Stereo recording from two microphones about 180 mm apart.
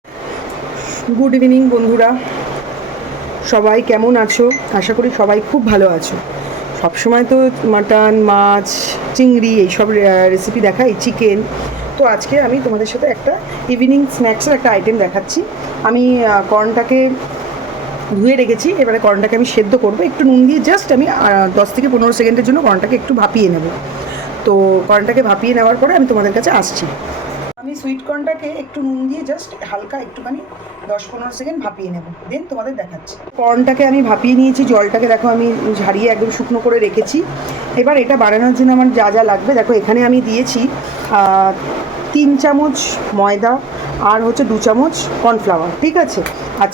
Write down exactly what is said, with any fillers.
Good evening বন্ধুরা, সবাই কেমন আছো? আশা করি সবাই খুব ভালো আছো। সবসময় তো মাটন, মাছ, চিংড়ি এইসব রেসিপি দেখাই, চিকেন। তো আজকে আমি তোমাদের সাথে একটা ইভিনিং স্ন্যাক্সের একটা আইটেম দেখাচ্ছি। আমি কর্নটাকে ধুয়ে রেখেছি, এবারে কর্নটাকে আমি সেদ্ধ করবো একটু নুন দিয়ে। জাস্ট আমি দশ থেকে পনেরো সেকেন্ডের জন্য কর্নটাকে একটু ভাপিয়ে নেব। তো কর্নটাকে ভাপিয়ে নেওয়ার পরে আমি তোমাদের কাছে আসছি। আমি সুইট কর্নটাকে একটু নুন দিয়ে জাস্ট হালকা একটুখানি দশ পনেরো সেকেন্ড ভাপিয়ে নেব, দেন তোমাদের দেখাচ্ছি। কর্নটাকে আমি ভাপিয়ে নিয়েছি, জলটাকে দেখো আমি ঝারিয়ে একদম শুকনো করে রেখেছি। এবার এটা বানানোর জন্য আমার যা যা লাগবে দেখো, এখানে আমি দিয়েছি তিন চামচ ময়দা আর হচ্ছে দু চামচ কর্নফ্লাওয়ার, ঠিক আছে। আর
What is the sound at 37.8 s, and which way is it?
Speech, 40° right (ahead or behind).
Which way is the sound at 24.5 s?
55° right (ahead or behind).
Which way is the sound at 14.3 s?
35° right (ahead or behind).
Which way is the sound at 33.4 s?
40° right (ahead or behind).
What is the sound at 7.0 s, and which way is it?
Speech, 45° right (ahead or behind).